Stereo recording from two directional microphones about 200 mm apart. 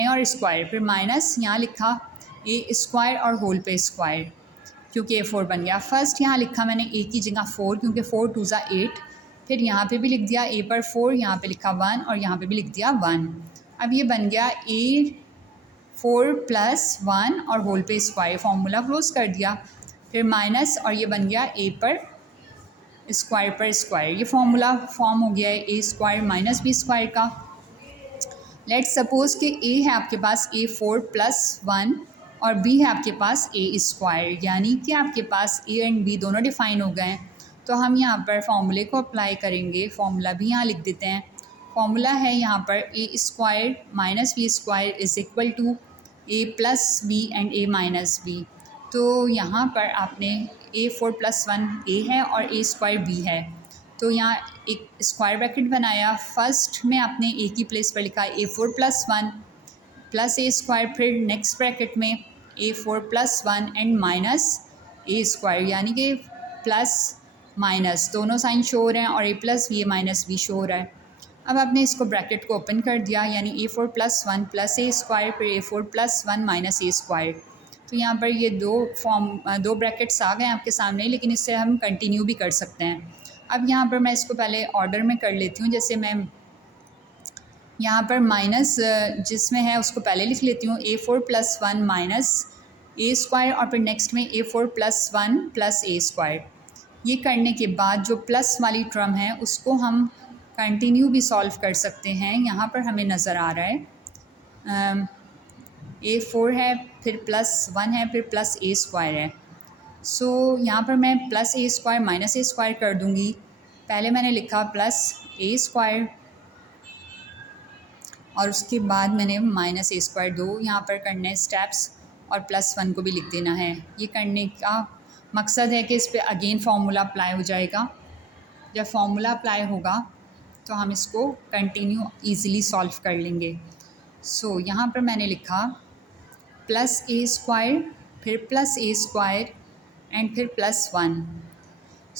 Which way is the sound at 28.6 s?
15° right (ahead or behind).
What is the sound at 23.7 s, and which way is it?
Speech, 20° right (ahead or behind).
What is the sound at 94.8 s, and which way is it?
A woman's voice, 15° right (ahead or behind).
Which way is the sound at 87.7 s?
20° right (ahead or behind).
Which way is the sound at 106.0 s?
15° right (ahead or behind).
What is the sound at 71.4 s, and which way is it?
A woman's voice, 15° right (ahead or behind).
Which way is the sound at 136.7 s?
15° right (ahead or behind).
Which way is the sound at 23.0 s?
20° right (ahead or behind).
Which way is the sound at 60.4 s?
20° right (ahead or behind).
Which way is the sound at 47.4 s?
20° right (ahead or behind).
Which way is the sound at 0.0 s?
15° right (ahead or behind).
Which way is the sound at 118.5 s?
15° right (ahead or behind).